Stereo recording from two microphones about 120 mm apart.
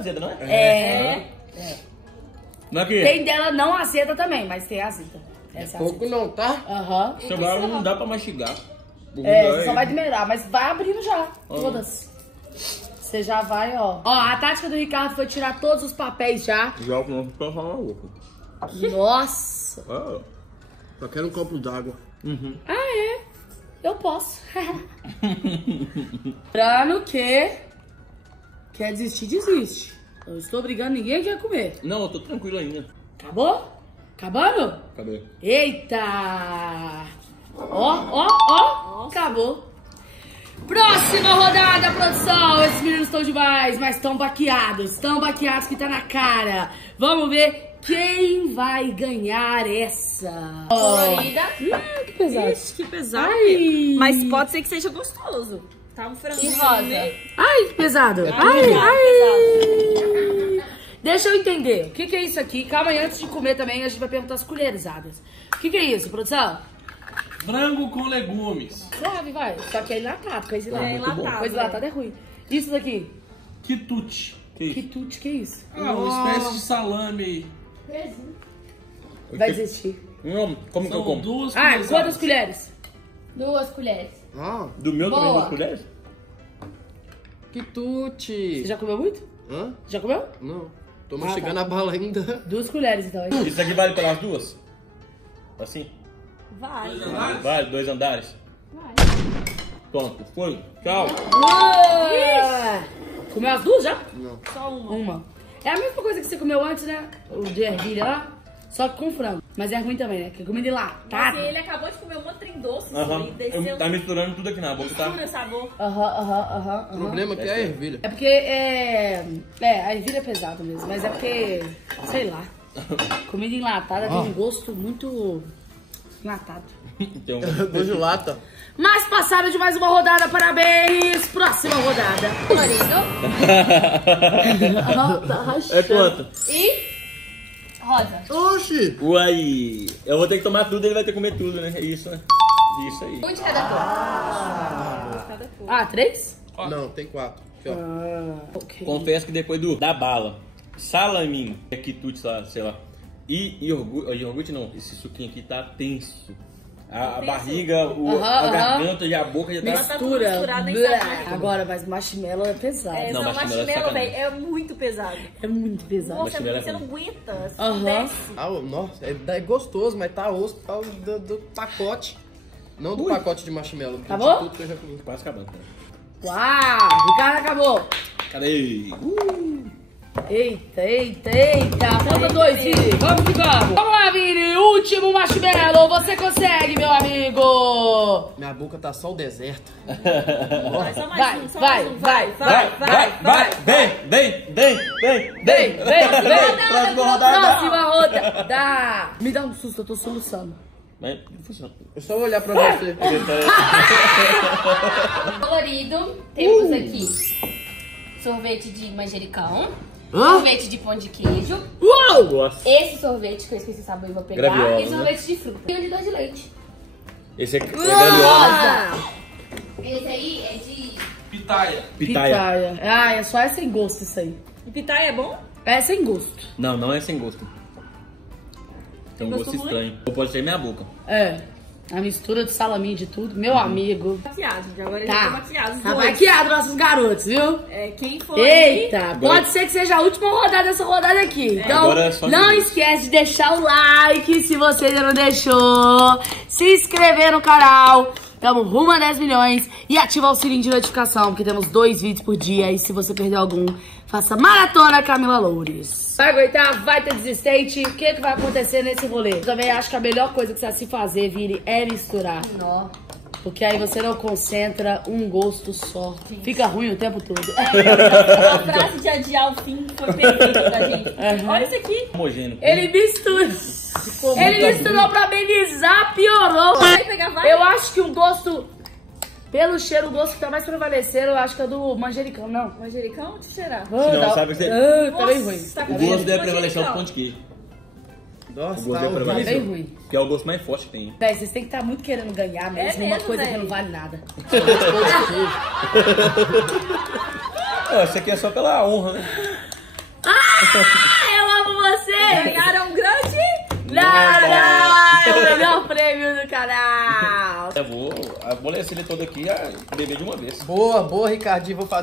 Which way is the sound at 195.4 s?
10° left (ahead or behind).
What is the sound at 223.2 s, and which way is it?
A woman's voice, 15° left (ahead or behind).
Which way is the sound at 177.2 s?
15° left (ahead or behind).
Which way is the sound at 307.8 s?
30° left (ahead or behind).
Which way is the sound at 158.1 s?
15° left (ahead or behind).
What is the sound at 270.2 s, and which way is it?
Speech, 35° left (ahead or behind).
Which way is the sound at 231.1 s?
15° left (ahead or behind).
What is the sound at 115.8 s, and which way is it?
Speech, 15° left (ahead or behind).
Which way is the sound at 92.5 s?
15° left (ahead or behind).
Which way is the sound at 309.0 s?
35° left (ahead or behind).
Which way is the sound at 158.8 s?
35° left (ahead or behind).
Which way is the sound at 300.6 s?
15° left (ahead or behind).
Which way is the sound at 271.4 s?
15° right (ahead or behind).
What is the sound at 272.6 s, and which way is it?
A woman's voice, 10° left (ahead or behind).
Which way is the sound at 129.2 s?
15° left (ahead or behind).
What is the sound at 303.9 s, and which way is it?
A woman's voice, 10° left (ahead or behind).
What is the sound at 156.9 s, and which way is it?
A man's voice, 35° left (ahead or behind).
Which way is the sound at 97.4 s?
30° left (ahead or behind).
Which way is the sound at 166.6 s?
20° right (ahead or behind).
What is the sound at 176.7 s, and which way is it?
Speech, centre (ahead or behind).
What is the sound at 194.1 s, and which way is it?
Speech, 35° left (ahead or behind).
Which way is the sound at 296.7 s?
Centre (ahead or behind).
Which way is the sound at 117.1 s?
5° right (ahead or behind).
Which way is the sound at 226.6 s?
35° left (ahead or behind).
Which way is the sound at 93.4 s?
35° left (ahead or behind).